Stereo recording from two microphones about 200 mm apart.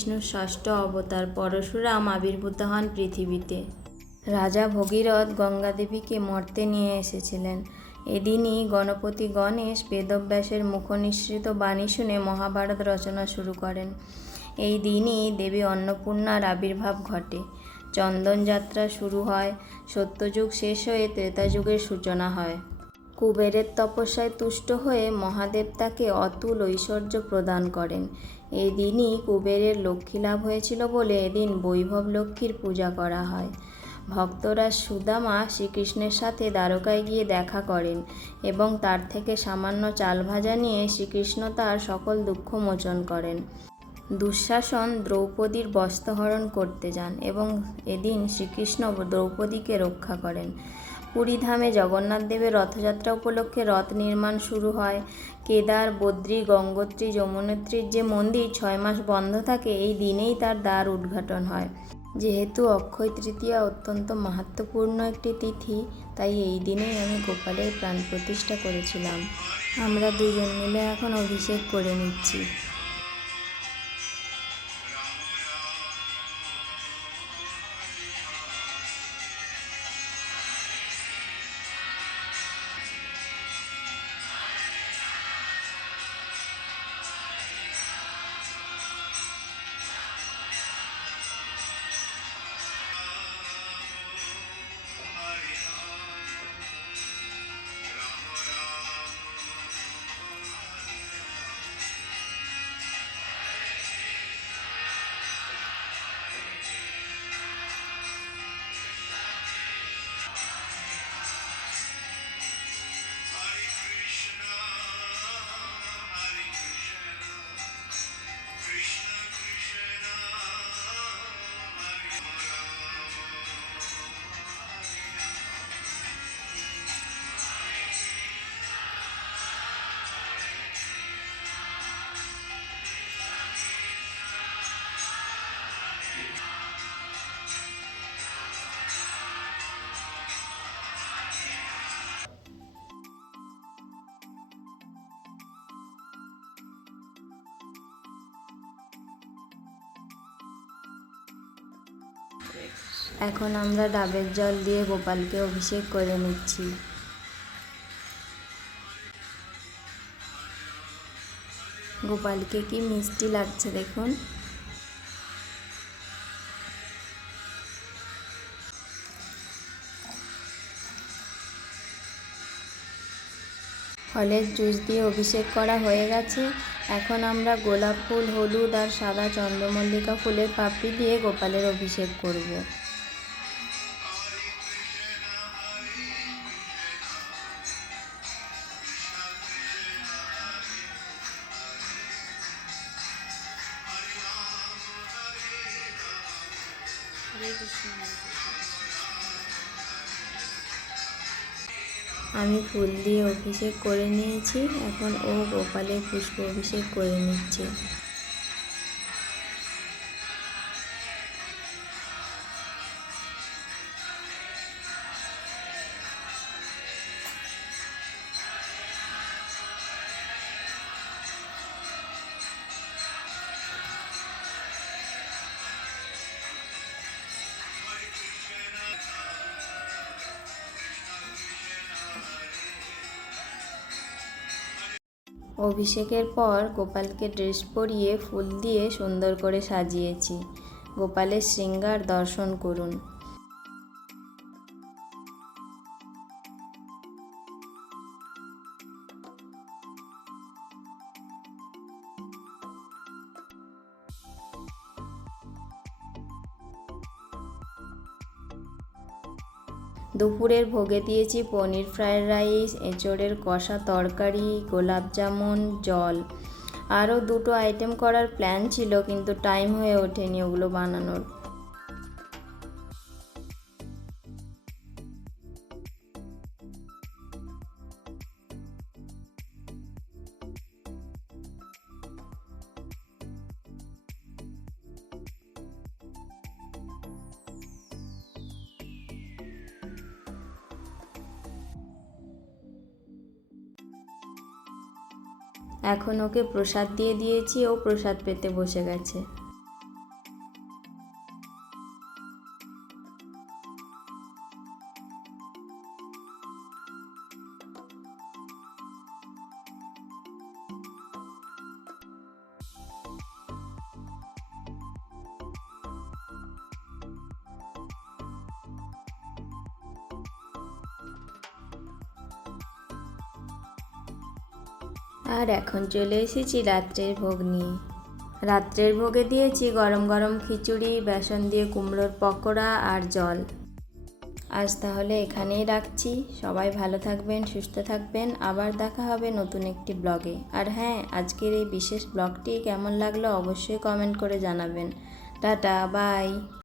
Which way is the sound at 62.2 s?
10° left (ahead or behind).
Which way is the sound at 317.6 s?
Centre (ahead or behind).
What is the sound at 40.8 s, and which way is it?
Music, 10° left (ahead or behind).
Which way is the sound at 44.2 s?
10° left (ahead or behind).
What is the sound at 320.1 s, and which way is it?
Music, centre (ahead or behind).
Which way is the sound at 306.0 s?
Centre (ahead or behind).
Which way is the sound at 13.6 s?
10° right (ahead or behind).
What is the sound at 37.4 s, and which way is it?
A woman's voice, 10° right (ahead or behind).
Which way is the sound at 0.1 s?
10° left (ahead or behind).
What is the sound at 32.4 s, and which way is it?
Music, 5° left (ahead or behind).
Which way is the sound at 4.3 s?
10° right (ahead or behind).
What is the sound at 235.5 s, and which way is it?
A woman's voice, centre (ahead or behind).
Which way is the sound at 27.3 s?
10° right (ahead or behind).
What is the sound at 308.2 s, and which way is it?
Music, centre (ahead or behind).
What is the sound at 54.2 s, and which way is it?
Speech, 5° left (ahead or behind).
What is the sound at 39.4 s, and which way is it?
A woman's voice, 15° right (ahead or behind).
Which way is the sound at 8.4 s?
10° right (ahead or behind).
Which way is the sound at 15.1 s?
10° left (ahead or behind).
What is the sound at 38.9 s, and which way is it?
Music, 10° left (ahead or behind).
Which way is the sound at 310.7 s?
Centre (ahead or behind).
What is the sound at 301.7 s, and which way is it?
Music, centre (ahead or behind).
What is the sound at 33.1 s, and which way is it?
A woman's voice, 15° right (ahead or behind).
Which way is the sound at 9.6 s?
10° left (ahead or behind).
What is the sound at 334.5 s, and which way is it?
A woman's voice, 5° left (ahead or behind).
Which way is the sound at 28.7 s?
15° right (ahead or behind).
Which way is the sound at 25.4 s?
5° left (ahead or behind).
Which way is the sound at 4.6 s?
5° left (ahead or behind).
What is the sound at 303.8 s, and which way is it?
Music, centre (ahead or behind).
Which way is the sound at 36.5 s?
10° right (ahead or behind).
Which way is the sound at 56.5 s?
15° right (ahead or behind).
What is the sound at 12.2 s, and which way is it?
A woman's voice, 15° right (ahead or behind).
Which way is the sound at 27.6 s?
5° left (ahead or behind).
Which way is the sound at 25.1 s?
20° right (ahead or behind).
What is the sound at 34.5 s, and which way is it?
Music, 5° left (ahead or behind).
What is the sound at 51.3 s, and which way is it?
Speech, 10° left (ahead or behind).